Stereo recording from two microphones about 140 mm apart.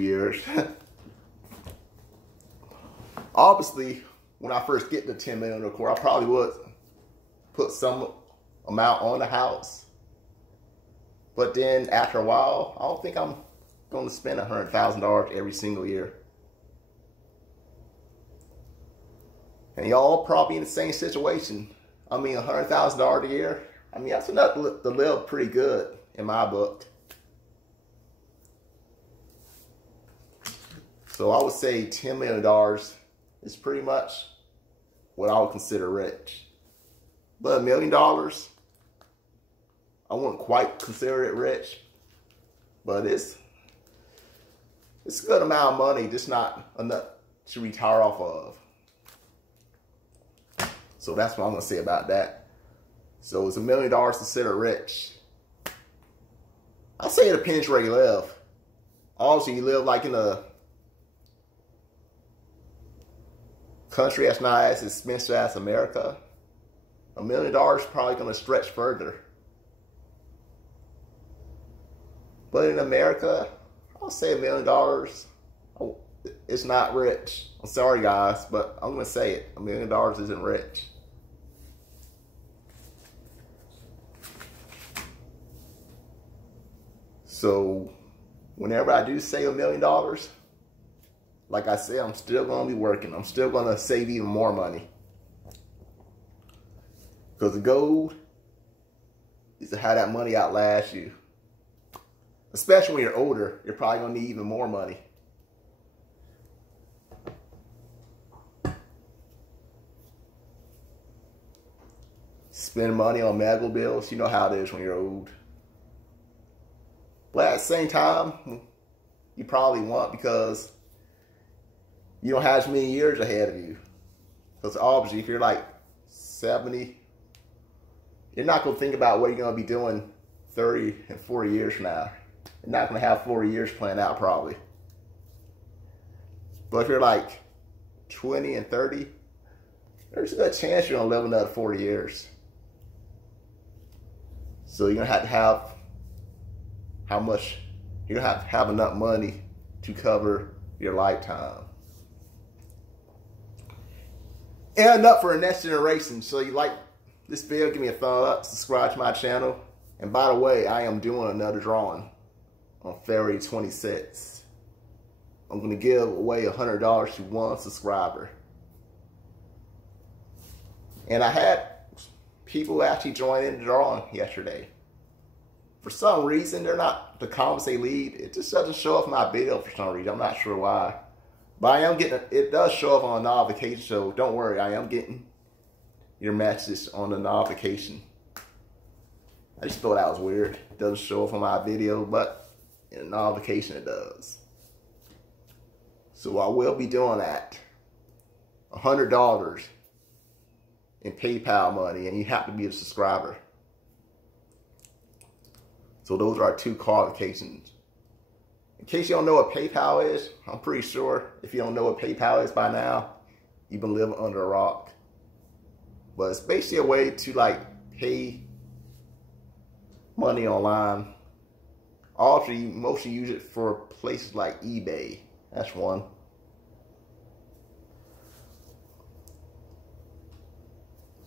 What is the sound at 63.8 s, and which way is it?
Speech, 20° left (ahead or behind).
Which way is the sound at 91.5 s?
20° left (ahead or behind).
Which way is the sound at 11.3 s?
20° left (ahead or behind).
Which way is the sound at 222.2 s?
25° left (ahead or behind).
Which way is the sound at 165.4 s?
25° left (ahead or behind).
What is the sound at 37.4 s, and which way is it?
Speech, 20° left (ahead or behind).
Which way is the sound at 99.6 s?
20° left (ahead or behind).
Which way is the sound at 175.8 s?
20° left (ahead or behind).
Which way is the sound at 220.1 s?
20° left (ahead or behind).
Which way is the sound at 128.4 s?
20° left (ahead or behind).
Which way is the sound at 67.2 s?
20° left (ahead or behind).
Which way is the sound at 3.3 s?
20° left (ahead or behind).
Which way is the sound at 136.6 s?
20° left (ahead or behind).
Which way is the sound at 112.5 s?
20° left (ahead or behind).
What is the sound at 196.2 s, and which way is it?
Speech, 20° left (ahead or behind).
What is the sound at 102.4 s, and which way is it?
Speech, 20° left (ahead or behind).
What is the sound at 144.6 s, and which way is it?
Speech, 25° left (ahead or behind).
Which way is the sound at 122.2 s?
20° left (ahead or behind).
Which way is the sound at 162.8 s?
20° left (ahead or behind).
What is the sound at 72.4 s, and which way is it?
Speech, 20° left (ahead or behind).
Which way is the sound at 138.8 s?
20° left (ahead or behind).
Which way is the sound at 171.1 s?
20° left (ahead or behind).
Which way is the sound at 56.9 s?
20° left (ahead or behind).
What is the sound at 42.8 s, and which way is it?
Speech, 20° left (ahead or behind).